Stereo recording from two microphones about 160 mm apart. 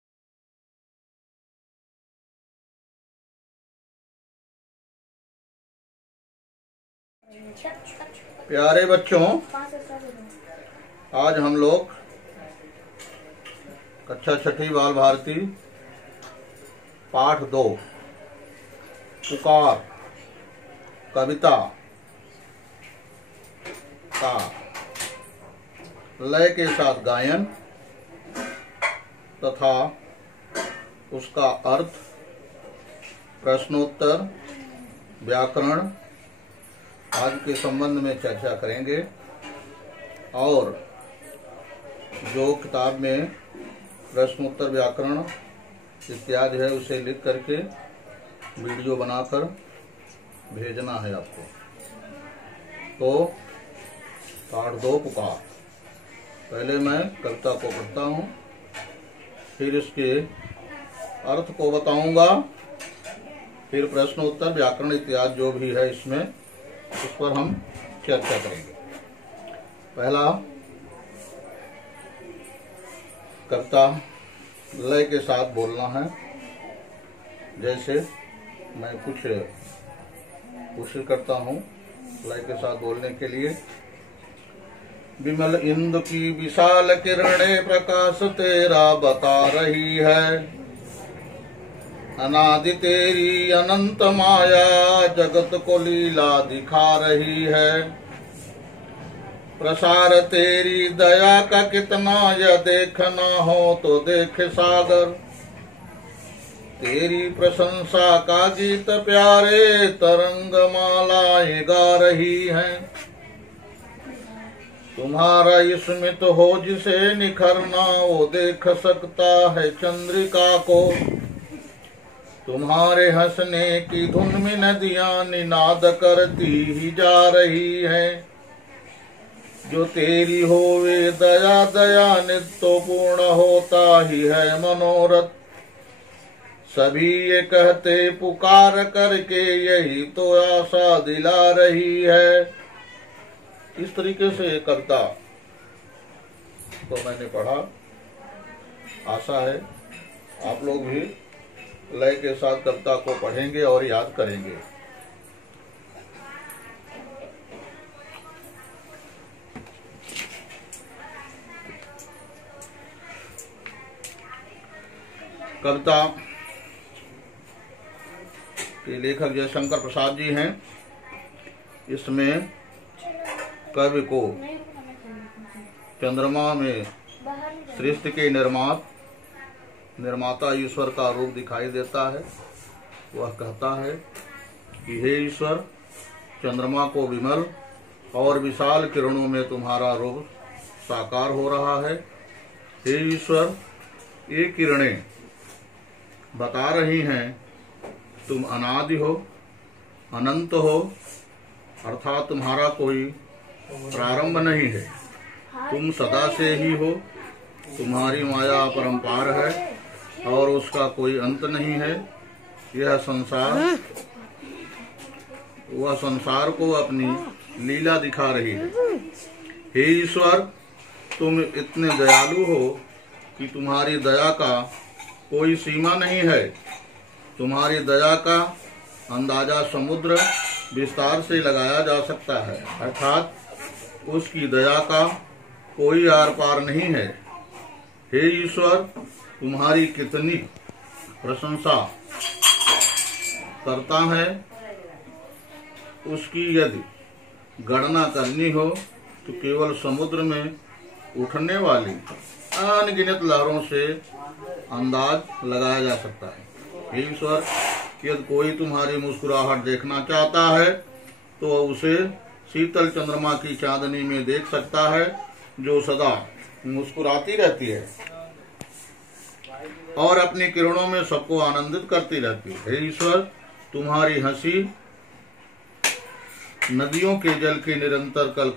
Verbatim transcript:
प्यारे बच्चों, आज हम लोग कक्षा छठी बाल भारती पाठ दो पुकार कविता का लय के साथ गायन तथा उसका अर्थ, प्रश्नोत्तर, व्याकरण आदि के संबंध में चर्चा करेंगे। और जो किताब में प्रश्नोत्तर, व्याकरण इत्यादि है उसे लिख करके वीडियो बनाकर भेजना है आपको। तो पाठ दो पुकार, पहले मैं कविता को पढ़ता हूँ, फिर इसके अर्थ को बताऊंगा, फिर प्रश्नोत्तर, व्याकरण इत्यादि जो भी है इसमें उस पर हम चर्चा करेंगे। पहला कविता लय के साथ बोलना है। जैसे मैं कुछ कोशिश करता हूँ लय के साथ बोलने के लिए। विमल इंदु की विशाल किरणें प्रकाश तेरा बता रही है, अनादि तेरी अनंत माया जगत को लीला दिखा रही है। प्रसार तेरी दया का कितना यह देखना हो तो देख सागर, तेरी प्रशंसा का गीत प्यारे तरंग मालाएं गा रही हैं। तुम्हारा स्मित हो जिसे निखरना वो देख सकता है चंद्रिका को, तुम्हारे हंसने की धुन में नदियां निनाद करती ही जा रही हैं। जो तेरी होवे दया दया नित्य पूर्ण होता ही है मनोरथ, सभी ये कहते पुकार करके यही तो आशा दिला रही है। इस तरीके से कविता तो मैंने पढ़ा। आशा है आप लोग भी लय के साथ कविता को पढ़ेंगे और याद करेंगे। कविता के लेखक जयशंकर प्रसाद जी हैं। इसमें कवि को चंद्रमा में सृष्टि के निर्माता निर्माता ईश्वर का रूप दिखाई देता है। वह कहता है कि हे ईश्वर, चंद्रमा को विमल और विशाल किरणों में तुम्हारा रूप साकार हो रहा है। हे ईश्वर, ये किरणें बता रही हैं तुम अनादि हो, अनंत हो, अर्थात तुम्हारा कोई प्रारंभ नहीं है। तुम सदा से ही हो, तुम्हारी माया अपरंपार है और उसका कोई अंत नहीं है। यह संसार वह संसार को अपनी लीला दिखा रही है। हे ईश्वर, तुम इतने दयालु हो कि तुम्हारी दया का कोई सीमा नहीं है। तुम्हारी दया का अंदाजा समुद्र विस्तार से लगाया जा सकता है, अर्थात उसकी दया का कोई आर पार नहीं है। हे ईश्वर, तुम्हारी कितनी प्रशंसा करता है, उसकी यदि गणना करनी हो तो केवल समुद्र में उठने वाली अनगिनत लहरों से अंदाज लगाया जा सकता है। हे ईश्वर, यदि कोई तुम्हारी मुस्कुराहट देखना चाहता है तो उसे शीतल चंद्रमा की चांदनी में देख सकता है, जो सदा मुस्कुराती रहती है और अपनी किरणों में सबको आनंदित करती रहती है। हे ईश्वर, तुम्हारी हंसी नदियों के जल के निरंतर कल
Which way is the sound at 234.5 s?
15° right (ahead or behind).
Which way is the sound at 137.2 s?
25° right (ahead or behind).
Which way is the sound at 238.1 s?
10° right (ahead or behind).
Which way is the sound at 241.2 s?
10° right (ahead or behind).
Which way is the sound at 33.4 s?
20° right (ahead or behind).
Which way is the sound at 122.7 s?
20° right (ahead or behind).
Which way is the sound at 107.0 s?
25° right (ahead or behind).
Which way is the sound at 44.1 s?
20° right (ahead or behind).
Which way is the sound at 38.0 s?
25° right (ahead or behind).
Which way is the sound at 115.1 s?
25° right (ahead or behind).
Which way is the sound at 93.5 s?
25° right (ahead or behind).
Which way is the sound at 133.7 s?
25° right (ahead or behind).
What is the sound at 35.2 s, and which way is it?
Speech, 25° right (ahead or behind).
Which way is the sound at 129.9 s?
25° right (ahead or behind).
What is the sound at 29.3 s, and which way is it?
Speech, 20° right (ahead or behind).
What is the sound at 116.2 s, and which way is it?
Mantra, 20° right (ahead or behind).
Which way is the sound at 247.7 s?
15° right (ahead or behind).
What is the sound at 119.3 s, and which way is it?
Mantra, 25° right (ahead or behind).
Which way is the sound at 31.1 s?
20° right (ahead or behind).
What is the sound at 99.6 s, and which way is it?
Speech, 25° right (ahead or behind).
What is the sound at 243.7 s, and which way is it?
Speech, 10° right (ahead or behind).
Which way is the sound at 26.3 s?
25° right (ahead or behind).